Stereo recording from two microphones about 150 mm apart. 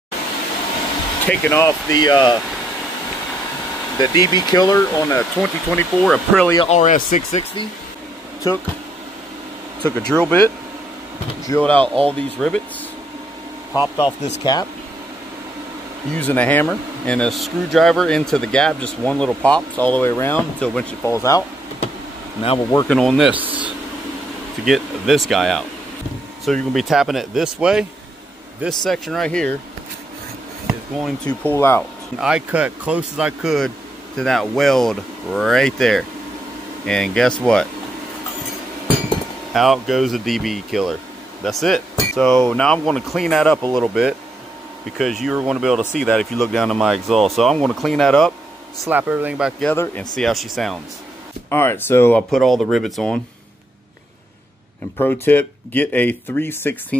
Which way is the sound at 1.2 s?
10° left (ahead or behind).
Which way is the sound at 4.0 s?
25° left (ahead or behind).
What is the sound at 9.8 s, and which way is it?
Speech, 5° left (ahead or behind).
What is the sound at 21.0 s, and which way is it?
Speech, 20° left (ahead or behind).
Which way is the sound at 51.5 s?
15° left (ahead or behind).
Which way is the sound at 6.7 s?
55° left (ahead or behind).